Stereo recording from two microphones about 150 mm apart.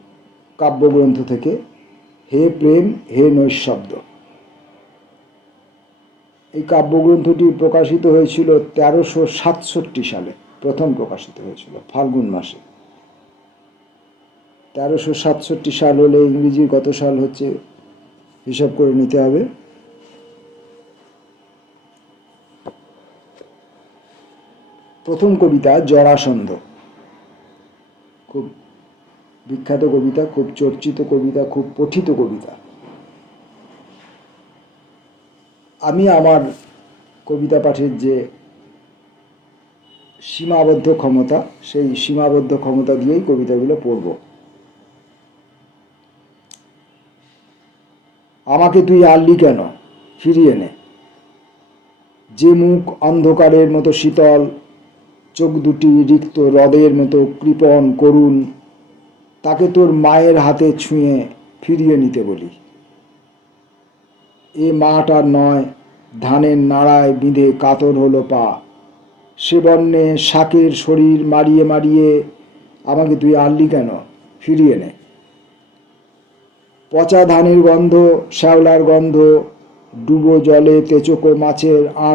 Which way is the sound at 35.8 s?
45° left (ahead or behind).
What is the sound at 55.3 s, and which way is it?
Speech, 45° left (ahead or behind).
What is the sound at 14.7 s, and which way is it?
Speech, 40° left (ahead or behind).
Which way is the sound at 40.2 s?
45° left (ahead or behind).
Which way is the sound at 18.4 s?
50° left (ahead or behind).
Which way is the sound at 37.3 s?
45° left (ahead or behind).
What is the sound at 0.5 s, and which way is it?
Speech, 45° left (ahead or behind).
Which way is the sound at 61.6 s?
45° left (ahead or behind).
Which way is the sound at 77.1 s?
45° left (ahead or behind).